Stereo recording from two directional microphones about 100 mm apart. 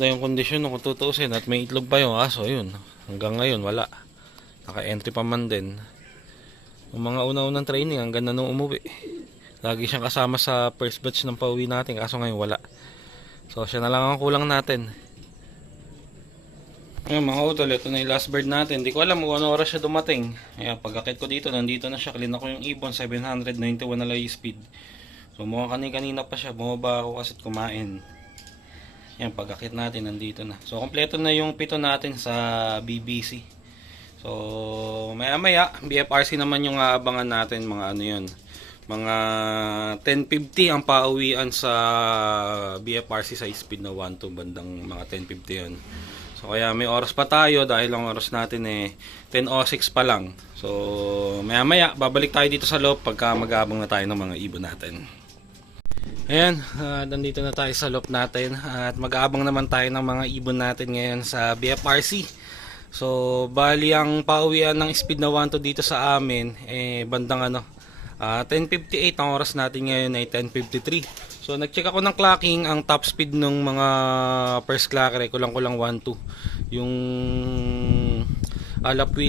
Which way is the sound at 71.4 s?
65° left (ahead or behind).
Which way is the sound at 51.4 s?
Centre (ahead or behind).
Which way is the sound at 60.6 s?
30° left (ahead or behind).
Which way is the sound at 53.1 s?
30° left (ahead or behind).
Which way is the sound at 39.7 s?
20° left (ahead or behind).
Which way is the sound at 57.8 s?
30° left (ahead or behind).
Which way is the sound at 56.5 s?
50° left (ahead or behind).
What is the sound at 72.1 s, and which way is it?
Speech, 30° left (ahead or behind).